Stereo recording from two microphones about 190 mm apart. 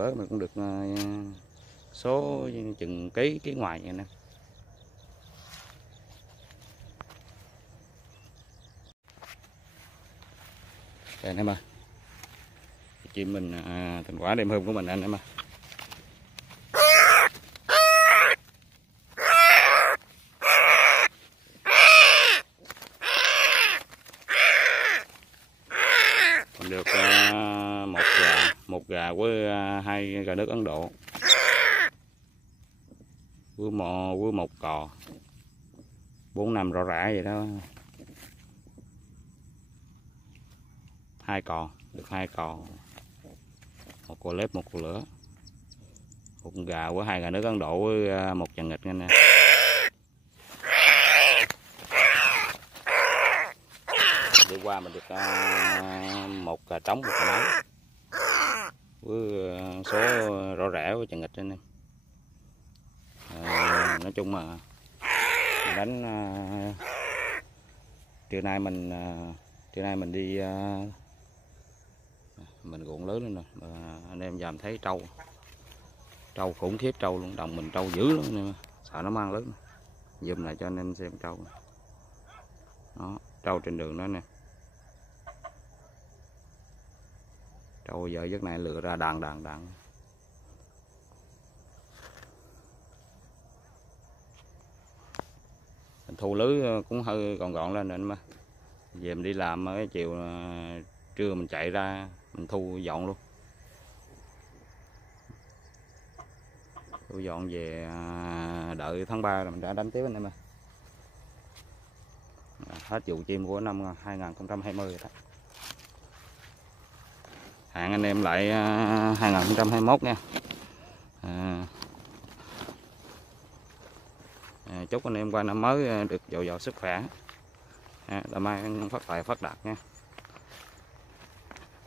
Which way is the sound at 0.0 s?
15° right (ahead or behind).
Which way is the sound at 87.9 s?
10° left (ahead or behind).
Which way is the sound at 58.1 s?
15° left (ahead or behind).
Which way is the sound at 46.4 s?
10° left (ahead or behind).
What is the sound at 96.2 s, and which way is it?
Speech, 5° left (ahead or behind).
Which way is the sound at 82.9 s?
10° left (ahead or behind).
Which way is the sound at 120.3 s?
30° right (ahead or behind).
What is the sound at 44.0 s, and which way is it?
Speech, 5° left (ahead or behind).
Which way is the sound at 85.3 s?
25° right (ahead or behind).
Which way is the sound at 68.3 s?
15° left (ahead or behind).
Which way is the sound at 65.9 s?
15° left (ahead or behind).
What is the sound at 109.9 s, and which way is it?
Speech, 25° right (ahead or behind).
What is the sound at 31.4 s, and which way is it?
Crow, 5° left (ahead or behind).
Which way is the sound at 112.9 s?
15° right (ahead or behind).